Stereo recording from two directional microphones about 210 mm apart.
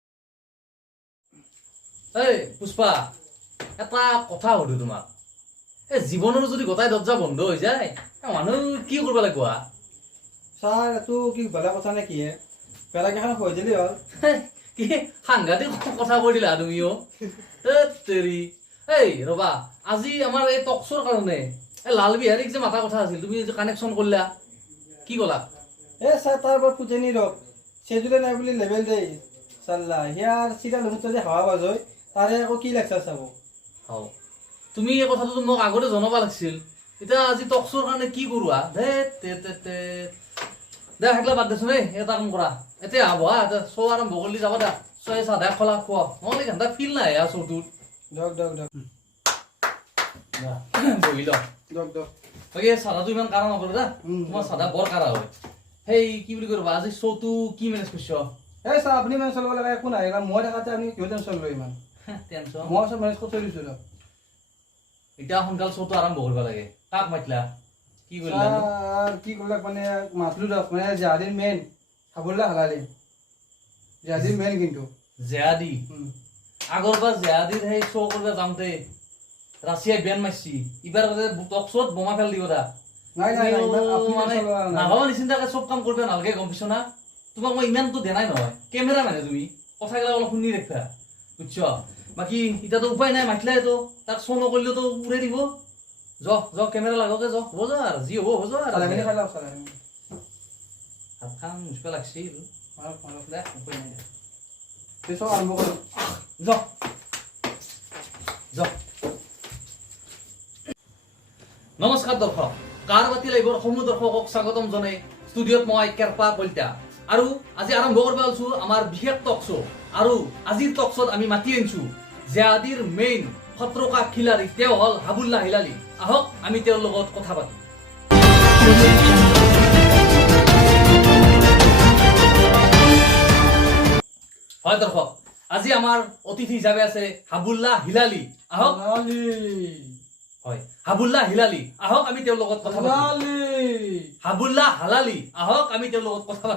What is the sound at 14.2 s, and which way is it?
Speech, centre (ahead or behind).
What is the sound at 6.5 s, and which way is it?
Speech, centre (ahead or behind).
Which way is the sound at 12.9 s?
25° left (ahead or behind).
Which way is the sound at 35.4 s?
Centre (ahead or behind).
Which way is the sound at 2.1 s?
Centre (ahead or behind).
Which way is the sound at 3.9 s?
Centre (ahead or behind).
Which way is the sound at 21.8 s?
Centre (ahead or behind).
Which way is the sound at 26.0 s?
30° left (ahead or behind).